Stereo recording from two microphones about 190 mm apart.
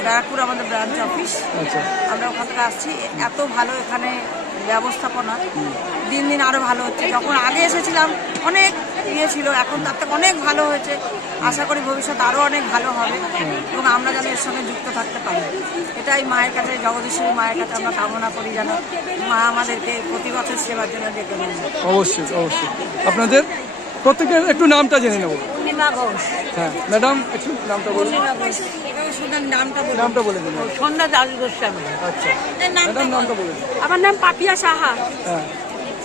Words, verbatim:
ব্যারাকপুর আমাদের branch office. আমরা ওখান থেকে আসছি। এত ভালো এখানে ব্যবস্থাপনা, দিন দিন আরও ভালো হচ্ছে। যখন আগে এসেছিলাম অনেক ইয়ে ছিল, এখন তার থেকে অনেক ভালো হয়েছে। আশা করি ভবিষ্যতে আরও অনেক ভালো হবে এবং আমরা যেন এর সঙ্গে যুক্ত থাকতে পারি, এটাই মায়ের কাছে, জগদীশ্বরী মায়ের কাছে আমরা কামনা করি, যেন মা আমাদেরকে প্রতি বছর সেবার জন্য ডেকে নেন। অবশ্যই অবশ্যই। আপনাদের প্রত্যেকের একটু নামটা জেনে নেব। পূর্ণিমা ঘোষ। হ্যাঁ ম্যাডাম, একটু নামটা বলুন। নামটা বলে দিন। সন্ধ্যা দাস গোস্বামী। আচ্ছা ম্যাডাম, নামটা বলুন। আমার নাম পাপিয়া সাহা। হ্যাঁ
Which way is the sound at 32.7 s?
70° right (ahead or behind).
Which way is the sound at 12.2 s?
10° right (ahead or behind).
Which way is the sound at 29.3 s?
60° right (ahead or behind).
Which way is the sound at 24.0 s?
10° left (ahead or behind).